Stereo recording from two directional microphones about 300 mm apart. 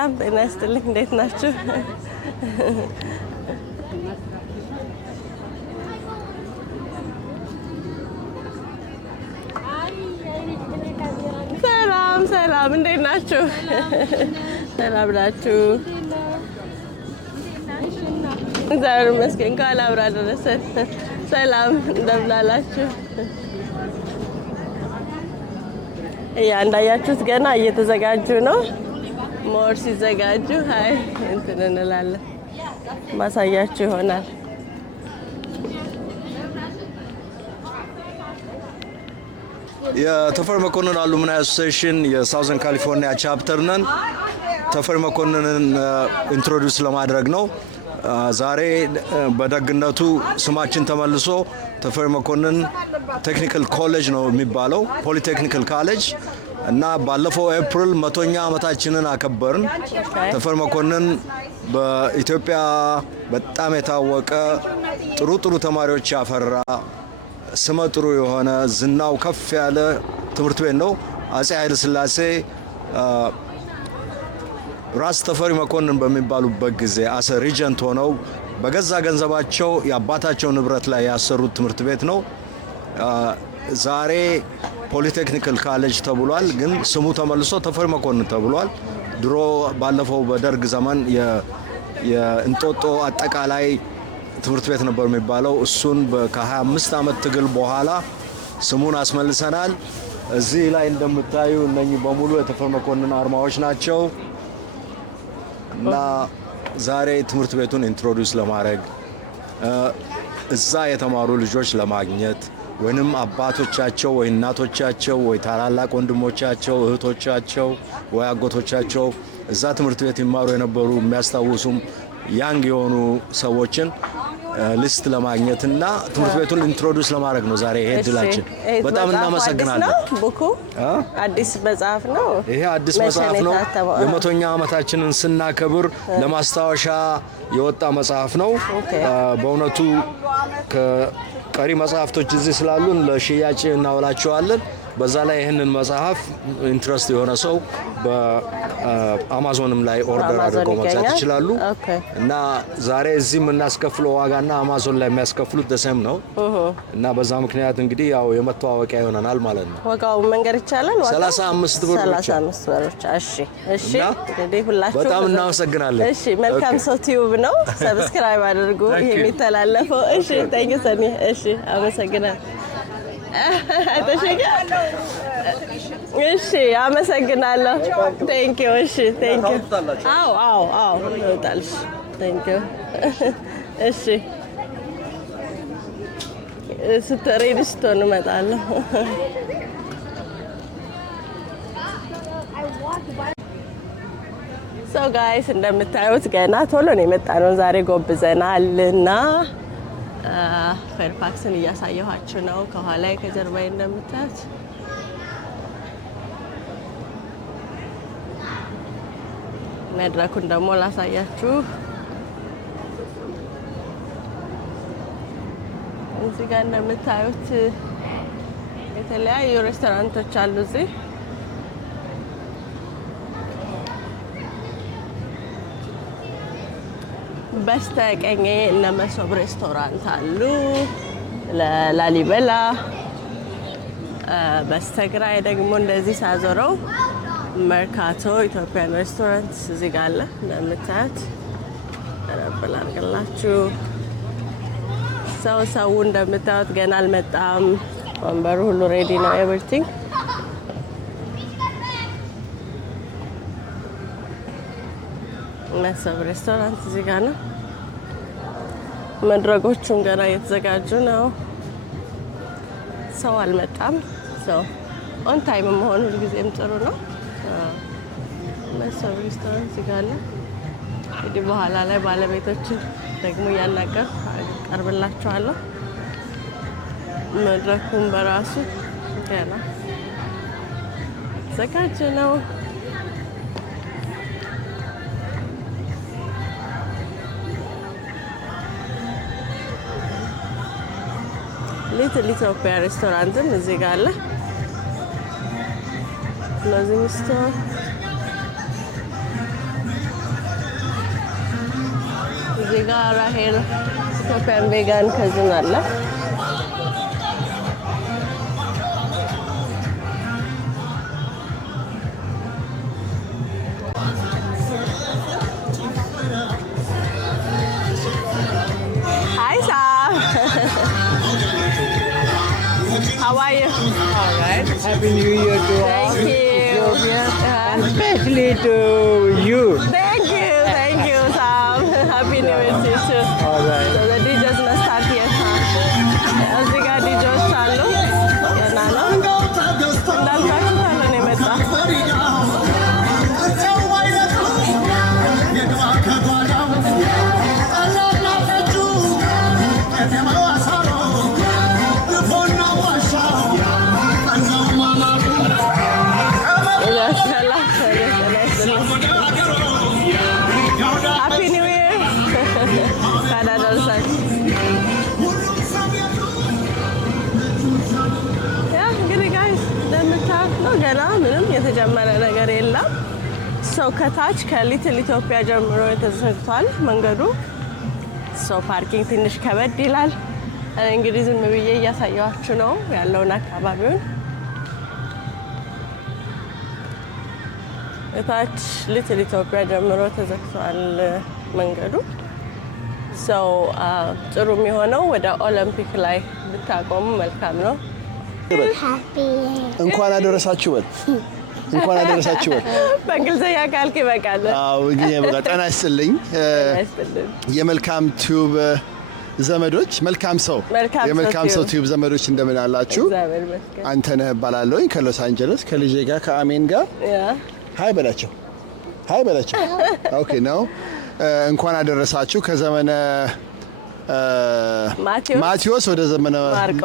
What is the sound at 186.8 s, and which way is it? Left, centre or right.
A woman's voice, left.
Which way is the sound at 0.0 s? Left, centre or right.
Left.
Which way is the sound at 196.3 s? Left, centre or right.
Centre.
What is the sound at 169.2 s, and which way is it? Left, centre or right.
A woman's voice, left.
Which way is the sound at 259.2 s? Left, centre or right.
Centre.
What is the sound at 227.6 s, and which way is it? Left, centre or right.
Speech, left.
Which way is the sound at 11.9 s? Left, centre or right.
Left.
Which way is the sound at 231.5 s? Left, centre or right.
Centre.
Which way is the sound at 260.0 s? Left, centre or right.
Left.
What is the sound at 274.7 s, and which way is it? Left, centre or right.
Speech, left.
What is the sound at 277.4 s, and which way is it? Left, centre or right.
Speech, left.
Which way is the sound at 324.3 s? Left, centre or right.
Right.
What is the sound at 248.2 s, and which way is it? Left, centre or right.
Speech, centre.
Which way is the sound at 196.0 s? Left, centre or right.
Centre.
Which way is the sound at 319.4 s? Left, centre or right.
Left.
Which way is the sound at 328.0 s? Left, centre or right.
Centre.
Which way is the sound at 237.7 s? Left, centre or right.
Left.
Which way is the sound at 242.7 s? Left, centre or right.
Left.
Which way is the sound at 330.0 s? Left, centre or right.
Left.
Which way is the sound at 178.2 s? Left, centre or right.
Left.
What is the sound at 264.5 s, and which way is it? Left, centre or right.
Speech, left.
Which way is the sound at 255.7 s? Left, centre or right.
Left.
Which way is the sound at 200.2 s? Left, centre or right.
Left.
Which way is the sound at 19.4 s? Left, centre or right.
Left.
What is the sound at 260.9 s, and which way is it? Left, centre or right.
Speech, left.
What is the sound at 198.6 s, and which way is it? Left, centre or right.
Speech, centre.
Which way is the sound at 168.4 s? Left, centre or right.
Left.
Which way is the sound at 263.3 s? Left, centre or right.
Left.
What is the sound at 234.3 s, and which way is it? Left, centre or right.
Speech, left.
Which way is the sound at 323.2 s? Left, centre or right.
Left.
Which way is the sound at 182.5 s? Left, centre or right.
Left.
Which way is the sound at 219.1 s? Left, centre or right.
Left.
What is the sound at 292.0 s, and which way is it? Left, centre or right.
Speech, left.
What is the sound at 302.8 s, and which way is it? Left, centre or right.
Speech, left.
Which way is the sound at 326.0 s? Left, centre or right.
Left.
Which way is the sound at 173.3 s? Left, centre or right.
Left.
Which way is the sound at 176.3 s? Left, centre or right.
Centre.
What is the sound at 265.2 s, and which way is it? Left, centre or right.
Speech, left.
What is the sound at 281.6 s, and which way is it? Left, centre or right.
Speech, left.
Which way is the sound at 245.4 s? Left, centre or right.
Left.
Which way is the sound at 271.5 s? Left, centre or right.
Left.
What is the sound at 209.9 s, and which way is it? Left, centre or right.
A woman's voice, left.